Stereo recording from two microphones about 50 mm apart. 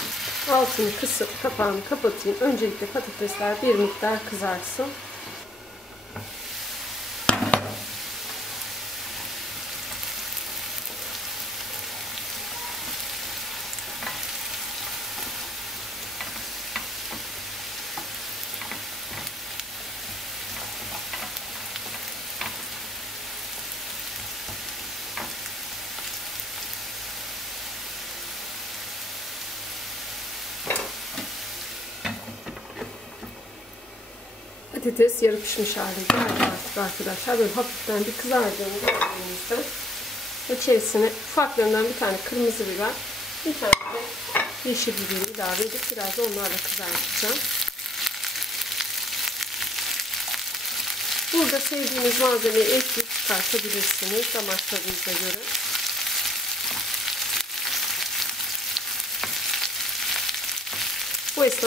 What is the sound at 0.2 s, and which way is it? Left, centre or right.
Frying, centre.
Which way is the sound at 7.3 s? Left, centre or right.
Centre.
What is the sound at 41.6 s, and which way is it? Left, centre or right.
Frying, left.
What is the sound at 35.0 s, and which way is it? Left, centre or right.
Speech, left.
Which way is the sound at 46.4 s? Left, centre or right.
Centre.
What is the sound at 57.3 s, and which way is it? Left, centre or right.
Frying, centre.